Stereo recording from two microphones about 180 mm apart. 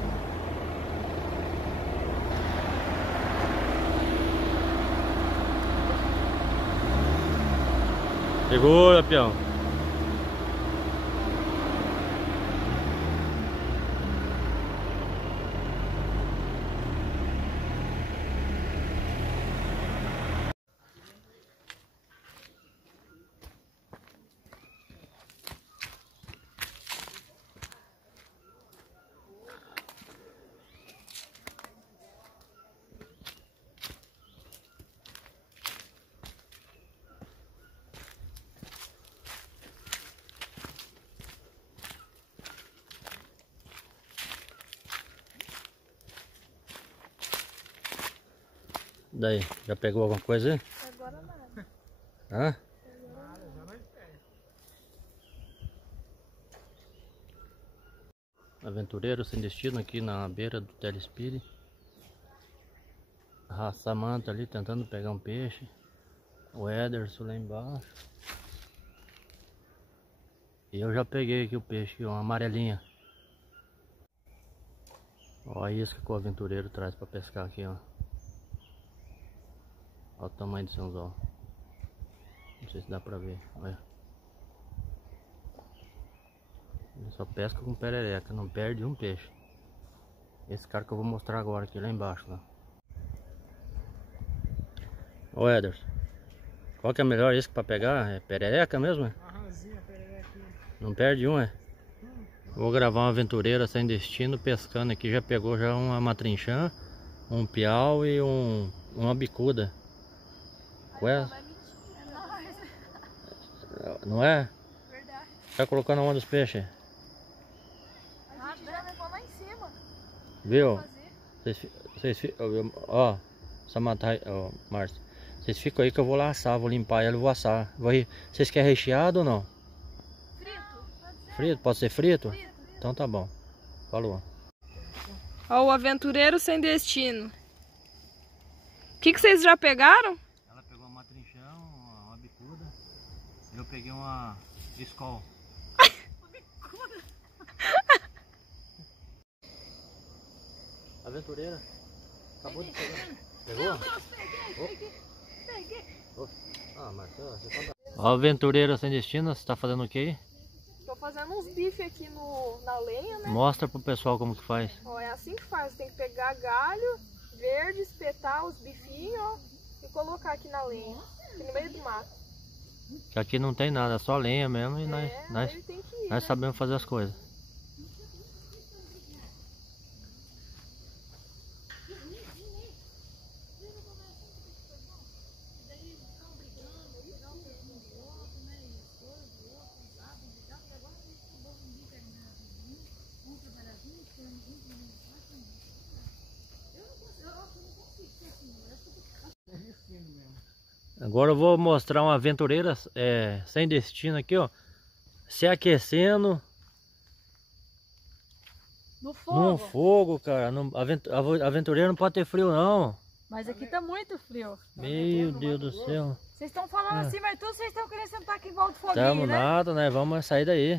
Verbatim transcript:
Pegou, Lampião. Daí, já pegou alguma coisa aí? Agora nada. Hã? Nada, já não pega. Aventureiro sem destino aqui na beira do Telespire. A Samanta ali tentando pegar um peixe. O Ederson lá embaixo. E eu já peguei aqui o peixe, uma amarelinha. Ó a isca que o aventureiro traz para pescar aqui, ó. Olha o tamanho do anzol. Não sei se dá pra ver. Olha. Ele só pesca com perereca, não perde um peixe. Esse cara que eu vou mostrar agora aqui lá embaixo. Lá. Ô Ederson, qual que é a melhor isca pra pegar? É perereca mesmo? É? Arranzinha, perereca. Não perde um, é? Hum. Vou gravar uma aventureira sem destino pescando aqui. Já pegou já uma matrinchã, um piau e um, uma bicuda. Ué? Não é? Verdade. Tá colocando onde os peixes? A gente já levou lá em cima. Viu? Vocês ficam. Ó, Samanta, ó, Márcio. Vocês ficam aí que eu vou lá assar, vou limpar ela e vou assar. Vocês querem recheado ou não? Frito. Pode ser. Frito? Pode ser frito? Frito. Então tá bom. Falou. Ó, o aventureiro sem destino. O que, que vocês já pegaram? Eu peguei uma Skol. Aventureira. Acabou de pegar. Pegou? Peguei, peguei. Ah, Marcelo, você tá... Ó, aventureira sem destino, você tá fazendo o que aí? Tô fazendo uns bifes aqui no, na lenha, né? Mostra pro pessoal como que faz. Ó, é assim que faz. Tem que pegar galho verde, espetar os bifinhos, ó, e colocar aqui na lenha, aqui no meio do mato. Que aqui não tem nada, é só lenha mesmo e é, nós, nós, ir, nós né? sabemos fazer as coisas. Agora eu vou mostrar uma aventureira é, sem destino aqui, ó. Se aquecendo. No fogo. No fogo, cara. No, aventureiro não pode ter frio, não. Mas aqui tá muito frio. Meu Deus do céu. Vocês estão falando é. assim, mas todos vocês estão querendo sentar aqui em volta do foguinho, Tamo né? nada, né? Vamos sair daí.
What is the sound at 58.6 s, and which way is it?
Speech, 5° right (ahead or behind).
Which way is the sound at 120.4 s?
10° right (ahead or behind).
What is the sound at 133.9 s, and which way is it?
Cricket, centre (ahead or behind).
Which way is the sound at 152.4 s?
20° left (ahead or behind).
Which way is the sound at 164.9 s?
15° right (ahead or behind).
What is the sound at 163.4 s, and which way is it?
Speech, 5° left (ahead or behind).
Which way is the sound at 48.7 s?
Centre (ahead or behind).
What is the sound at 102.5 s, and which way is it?
Speech, centre (ahead or behind).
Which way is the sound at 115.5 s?
5° right (ahead or behind).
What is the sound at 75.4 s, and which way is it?
Speech, 10° right (ahead or behind).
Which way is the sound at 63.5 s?
10° right (ahead or behind).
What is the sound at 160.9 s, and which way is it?
Speech, 15° right (ahead or behind).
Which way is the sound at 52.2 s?
Centre (ahead or behind).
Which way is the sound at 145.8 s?
Centre (ahead or behind).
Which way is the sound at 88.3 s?
10° right (ahead or behind).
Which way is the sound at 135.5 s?
Centre (ahead or behind).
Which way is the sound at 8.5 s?
Centre (ahead or behind).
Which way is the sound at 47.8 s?
Centre (ahead or behind).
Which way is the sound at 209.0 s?
15° right (ahead or behind).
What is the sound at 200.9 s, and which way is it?
Speech, centre (ahead or behind).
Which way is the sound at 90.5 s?
15° right (ahead or behind).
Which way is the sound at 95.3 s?
Centre (ahead or behind).